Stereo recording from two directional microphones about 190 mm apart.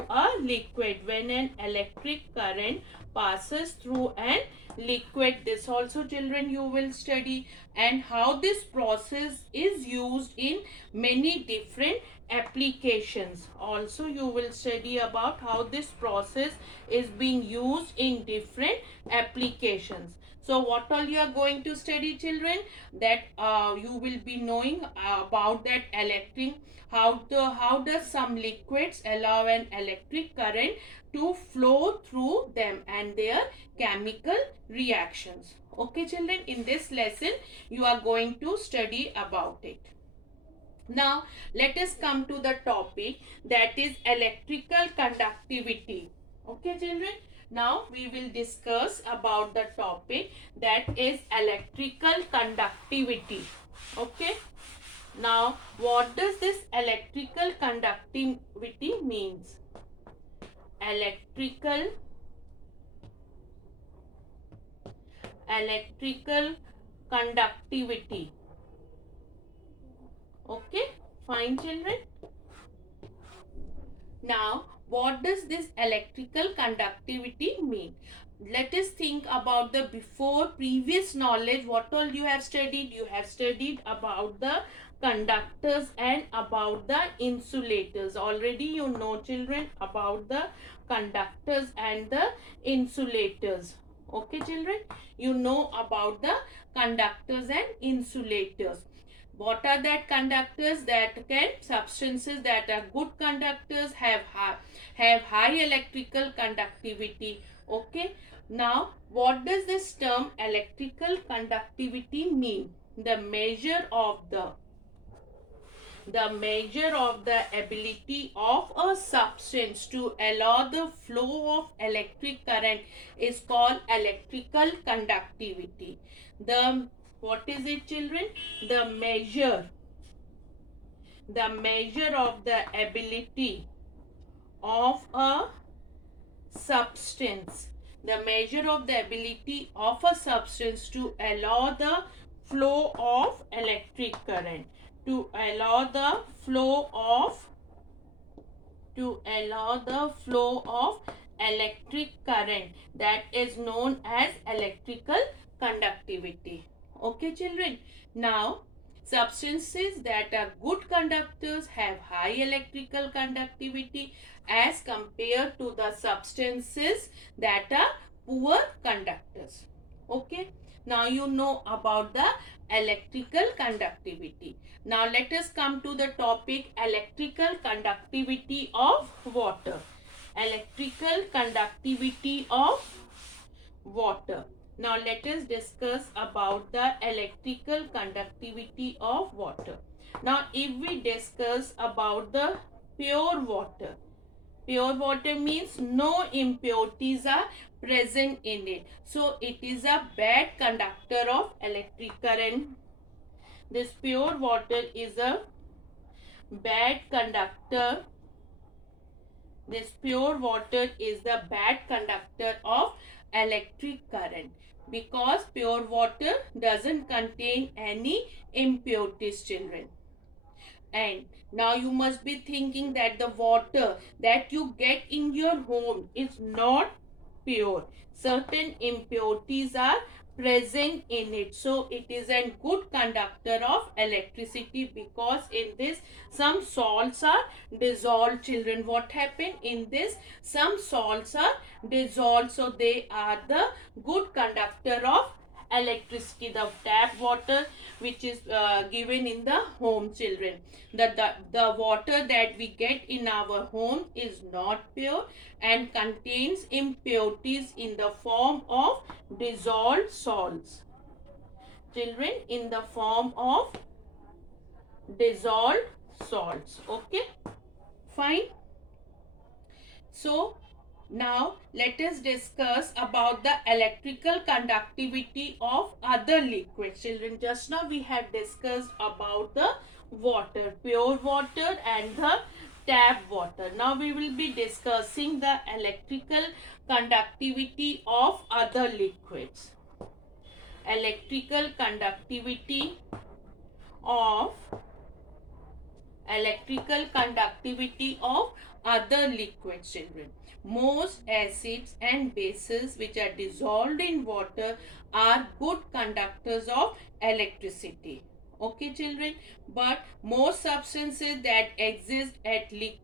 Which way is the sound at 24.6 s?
50° right (ahead or behind).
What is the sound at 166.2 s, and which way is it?
A woman's voice, 40° right (ahead or behind).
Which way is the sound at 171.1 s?
45° right (ahead or behind).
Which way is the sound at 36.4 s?
50° right (ahead or behind).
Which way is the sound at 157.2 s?
50° right (ahead or behind).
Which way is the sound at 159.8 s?
45° right (ahead or behind).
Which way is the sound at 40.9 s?
40° right (ahead or behind).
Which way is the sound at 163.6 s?
50° right (ahead or behind).